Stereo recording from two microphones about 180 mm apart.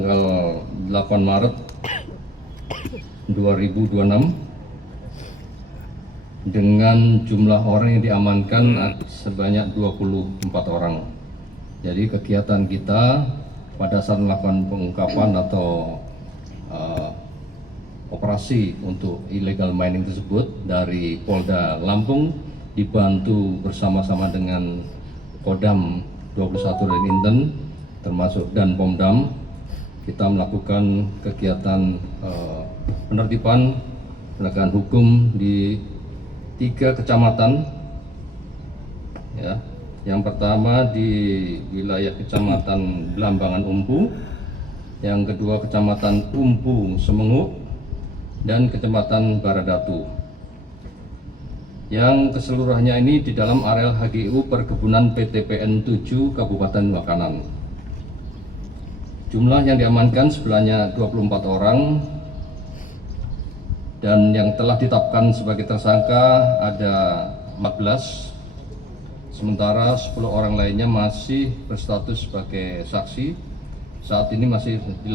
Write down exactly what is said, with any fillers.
Tanggal delapan Maret dua ribu dua puluh enam dengan jumlah orang yang diamankan sebanyak dua puluh empat orang. Jadi kegiatan kita pada saat melakukan pengungkapan atau uh, operasi untuk illegal mining tersebut dari Polda Lampung dibantu bersama-sama dengan Kodam dua puluh satu dan Inten termasuk dan Pomdam, kita melakukan kegiatan uh, penertiban penegakan hukum di tiga kecamatan. Ya, yang pertama di wilayah Kecamatan Belambangan Umpu, yang kedua Kecamatan Umpu Semenguk, dan Kecamatan Baradatu. Yang keseluruhannya ini di dalam areal H G U Perkebunan P T P N tujuh Kabupaten Wakanan. Jumlah yang diamankan sebenarnya dua puluh empat orang, dan yang telah ditetapkan sebagai tersangka ada empat belas, sementara sepuluh orang lainnya masih berstatus sebagai saksi. Saat ini masih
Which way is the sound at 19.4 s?
60° right (ahead or behind).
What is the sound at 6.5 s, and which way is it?
A man's voice, 55° right (ahead or behind).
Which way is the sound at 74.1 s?
60° right (ahead or behind).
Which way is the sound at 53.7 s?
55° right (ahead or behind).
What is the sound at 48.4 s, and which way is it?
A man's voice, 60° right (ahead or behind).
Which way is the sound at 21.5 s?
55° right (ahead or behind).